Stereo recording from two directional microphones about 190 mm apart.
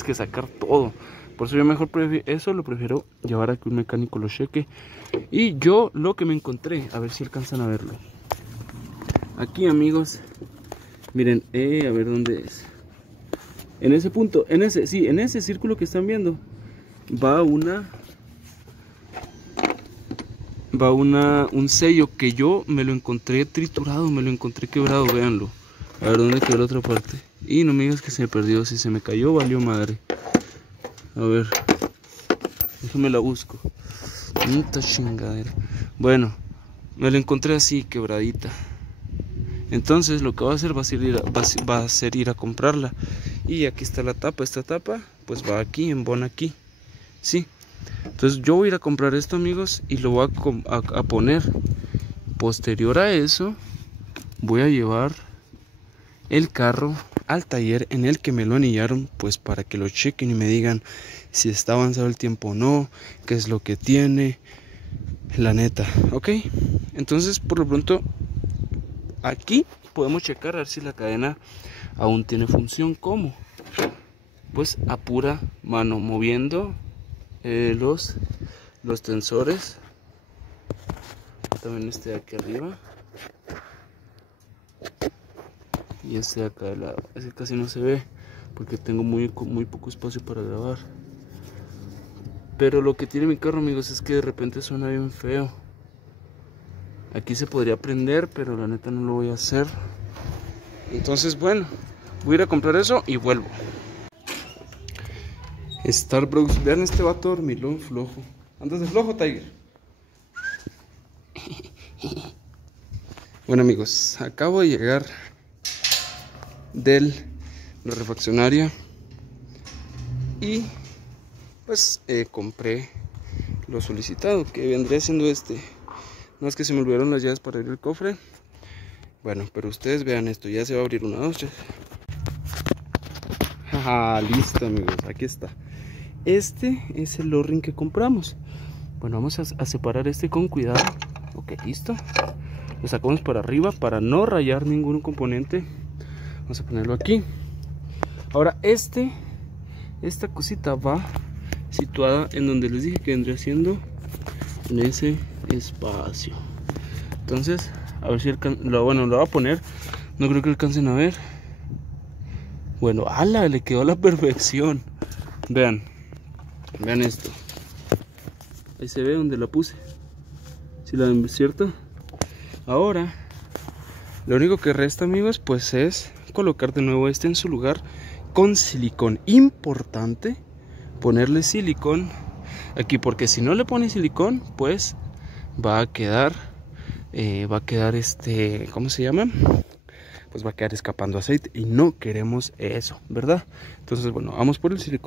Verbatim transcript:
que sacar todo. Por eso yo mejor prefiero, eso lo prefiero llevar a que un mecánico lo cheque. Y yo lo que me encontré, a ver si alcanzan a verlo. Aquí, amigos, miren, eh, a ver dónde es. En ese punto, en ese, sí, en ese círculo que están viendo, va una, va una, un sello que yo me lo encontré triturado, me lo encontré quebrado, véanlo. A ver dónde quedó la otra parte. Y no me digas que se me perdió, si se me cayó, valió madre. A ver, déjame la busco. Esta chingadera. Bueno, me la encontré así, quebradita. Entonces lo que va a hacer va a ser ir a, va a, va a, ser ir a comprarla. Y aquí está la tapa. Esta tapa pues va aquí, embona aquí. Sí. Entonces yo voy a ir a comprar esto, amigos, y lo voy a, a, a poner. Posterior a eso, voy a llevar el carro al taller en el que me lo anillaron, pues para que lo chequen y me digan si está avanzado el tiempo o no, qué es lo que tiene, la neta, ok. Entonces por lo pronto aquí podemos checar a ver si la cadena aún tiene función. ¿Cómo? Pues a pura mano, moviendo eh, los, los tensores, también este de aquí arriba y este de acá de lado. Ese casi no se ve porque tengo muy, muy poco espacio para grabar. Pero lo que tiene mi carro, amigos, es que de repente suena bien feo. Aquí se podría prender, pero la neta no lo voy a hacer. Entonces, bueno, voy a ir a comprar eso y vuelvo. Starbucks, vean este vato dormilón flojo. ¿Andas de flojo, Tiger? Bueno, amigos, acabo de llegar del la refaccionaria y pues eh, compré lo solicitado, que vendría siendo este. No es que se me olvidaron las llaves para abrir el cofre. Bueno, pero ustedes vean esto, ya se va a abrir una, dos, tres. Ah, listo, amigos, aquí está. Este es el O-ring que compramos. Bueno, vamos a, a separar este con cuidado. Ok, listo. Lo sacamos para arriba para no rayar ningún componente. Vamos a ponerlo aquí. Ahora este, esta cosita va situada en donde les dije que vendría siendo, en ese espacio. Entonces, a ver si lo, bueno, lo voy a poner. No creo que alcancen a ver. Bueno, ala, le quedó a la perfección. Vean, vean esto. Ahí se ve donde la puse. Si la ven, ¿cierto? Ahora, lo único que resta, amigos, pues es colocar de nuevo este en su lugar con silicón. Importante ponerle silicón aquí, porque si no le pone silicón, pues va a quedar eh, va a quedar este, ¿cómo se llama? Pues va a quedar escapando aceite y no queremos eso, ¿verdad? Entonces, bueno, vamos por el silicón.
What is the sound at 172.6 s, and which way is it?
Speech, 15° right (ahead or behind).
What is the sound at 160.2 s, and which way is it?
A man's voice, 5° right (ahead or behind).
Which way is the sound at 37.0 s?
5° right (ahead or behind).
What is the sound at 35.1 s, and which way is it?
Speech, 5° left (ahead or behind).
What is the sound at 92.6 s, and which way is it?
Speech, 10° left (ahead or behind).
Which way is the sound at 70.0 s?
20° left (ahead or behind).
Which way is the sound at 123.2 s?
15° left (ahead or behind).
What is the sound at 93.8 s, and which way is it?
Speech, 30° left (ahead or behind).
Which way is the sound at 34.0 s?
20° left (ahead or behind).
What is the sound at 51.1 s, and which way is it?
Speech, 10° left (ahead or behind).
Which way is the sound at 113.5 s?
5° right (ahead or behind).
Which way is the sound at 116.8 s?
10° left (ahead or behind).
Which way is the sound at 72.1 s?
30° left (ahead or behind).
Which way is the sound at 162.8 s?
15° right (ahead or behind).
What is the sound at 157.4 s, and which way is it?
Speech, 5° left (ahead or behind).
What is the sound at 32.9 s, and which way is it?
Speech, centre (ahead or behind).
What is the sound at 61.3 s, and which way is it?
Speech, centre (ahead or behind).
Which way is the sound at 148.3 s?
10° left (ahead or behind).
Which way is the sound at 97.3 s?
30° left (ahead or behind).